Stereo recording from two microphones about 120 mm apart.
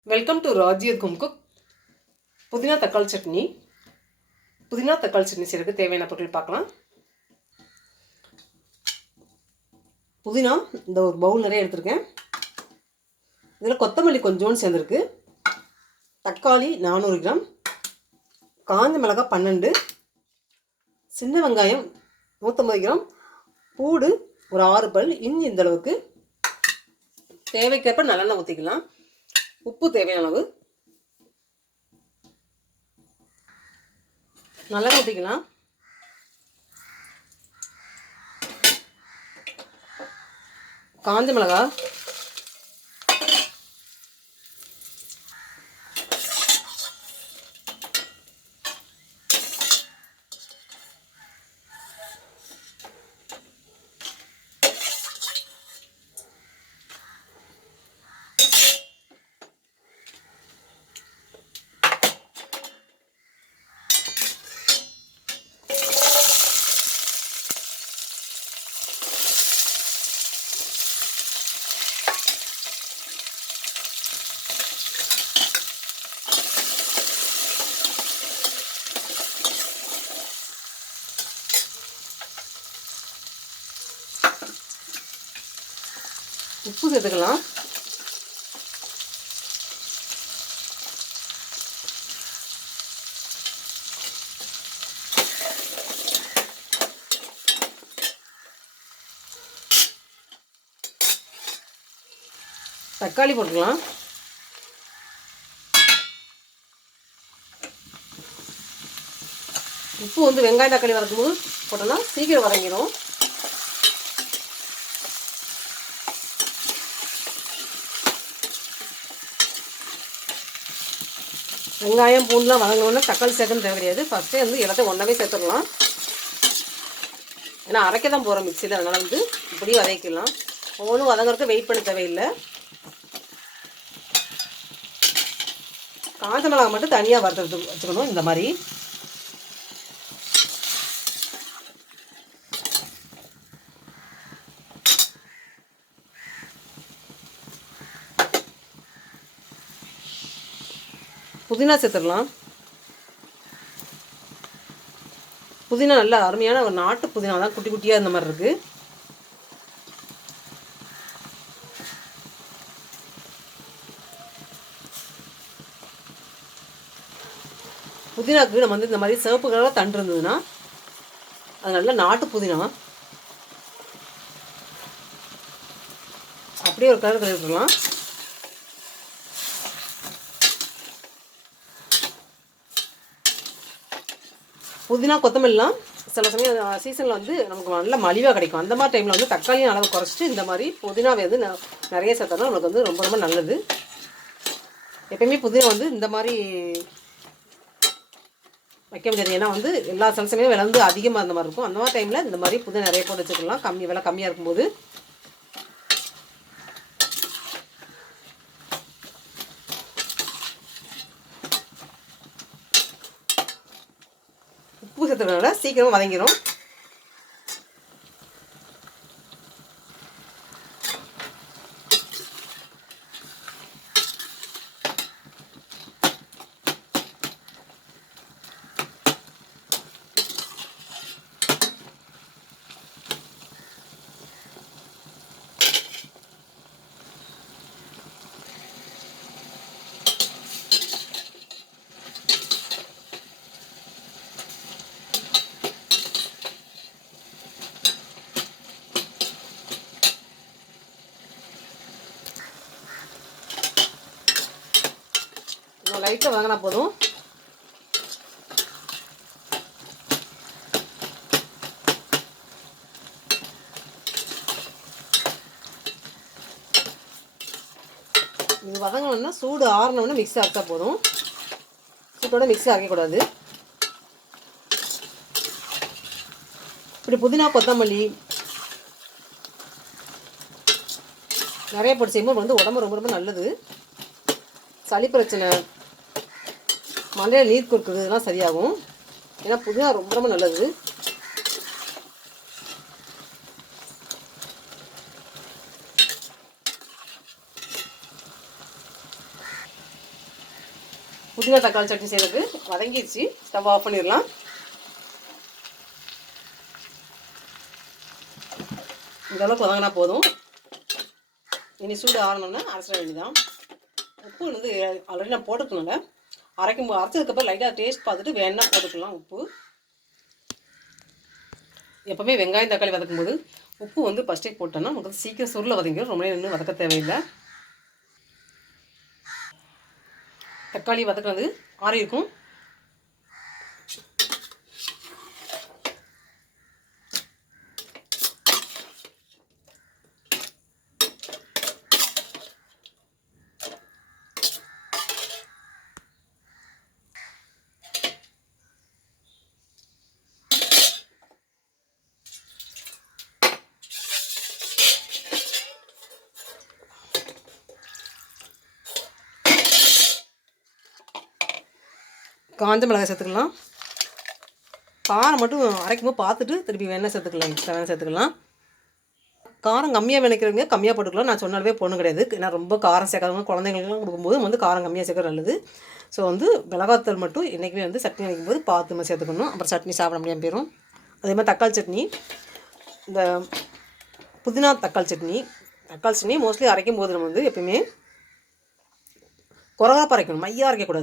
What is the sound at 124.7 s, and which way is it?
Stir, 10° right (ahead or behind).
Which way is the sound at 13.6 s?
35° right (ahead or behind).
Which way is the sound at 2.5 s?
25° right (ahead or behind).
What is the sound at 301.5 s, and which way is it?
Speech, 25° right (ahead or behind).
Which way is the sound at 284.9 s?
30° right (ahead or behind).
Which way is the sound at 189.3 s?
10° right (ahead or behind).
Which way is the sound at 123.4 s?
5° right (ahead or behind).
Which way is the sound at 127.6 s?
Centre (ahead or behind).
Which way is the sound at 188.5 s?
5° right (ahead or behind).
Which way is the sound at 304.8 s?
30° left (ahead or behind).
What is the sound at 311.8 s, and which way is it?
Speech, 55° right (ahead or behind).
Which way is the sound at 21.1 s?
40° right (ahead or behind).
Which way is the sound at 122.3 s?
10° right (ahead or behind).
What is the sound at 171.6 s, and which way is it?
Speech, 15° right (ahead or behind).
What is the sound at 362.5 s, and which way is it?
Speech, centre (ahead or behind).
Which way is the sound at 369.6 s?
5° right (ahead or behind).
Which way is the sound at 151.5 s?
Centre (ahead or behind).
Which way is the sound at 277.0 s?
30° right (ahead or behind).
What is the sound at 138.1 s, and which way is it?
Frying, 10° right (ahead or behind).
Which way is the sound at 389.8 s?
25° right (ahead or behind).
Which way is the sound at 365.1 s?
5° right (ahead or behind).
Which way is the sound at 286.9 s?
15° right (ahead or behind).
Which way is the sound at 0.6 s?
30° right (ahead or behind).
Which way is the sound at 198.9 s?
5° right (ahead or behind).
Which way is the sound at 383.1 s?
15° right (ahead or behind).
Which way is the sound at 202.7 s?
10° right (ahead or behind).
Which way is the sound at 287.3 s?
30° right (ahead or behind).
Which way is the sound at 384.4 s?
20° right (ahead or behind).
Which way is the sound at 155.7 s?
Centre (ahead or behind).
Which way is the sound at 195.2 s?
5° right (ahead or behind).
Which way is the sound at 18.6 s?
30° right (ahead or behind).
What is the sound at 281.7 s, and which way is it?
Speech, 35° right (ahead or behind).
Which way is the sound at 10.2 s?
40° right (ahead or behind).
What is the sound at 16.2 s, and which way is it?
Speech, 35° right (ahead or behind).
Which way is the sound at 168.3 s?
10° right (ahead or behind).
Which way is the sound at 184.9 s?
10° right (ahead or behind).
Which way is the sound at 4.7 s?
25° right (ahead or behind).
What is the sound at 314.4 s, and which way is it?
Speech, 55° right (ahead or behind).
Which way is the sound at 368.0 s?
Centre (ahead or behind).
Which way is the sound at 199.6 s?
Centre (ahead or behind).